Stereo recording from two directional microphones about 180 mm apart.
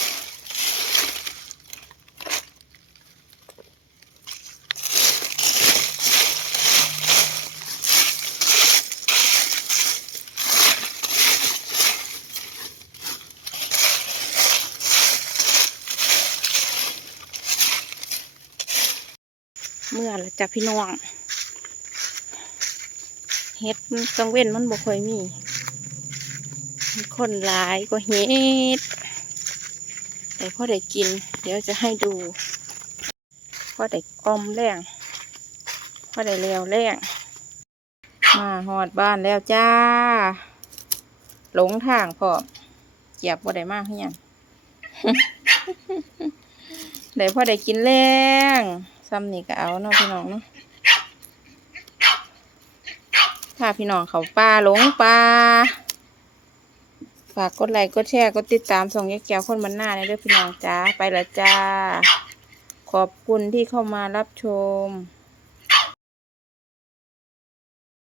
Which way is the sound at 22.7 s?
65° right (ahead or behind).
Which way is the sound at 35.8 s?
25° right (ahead or behind).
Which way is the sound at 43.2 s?
5° right (ahead or behind).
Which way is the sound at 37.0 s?
25° right (ahead or behind).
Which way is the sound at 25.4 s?
65° right (ahead or behind).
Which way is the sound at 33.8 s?
5° right (ahead or behind).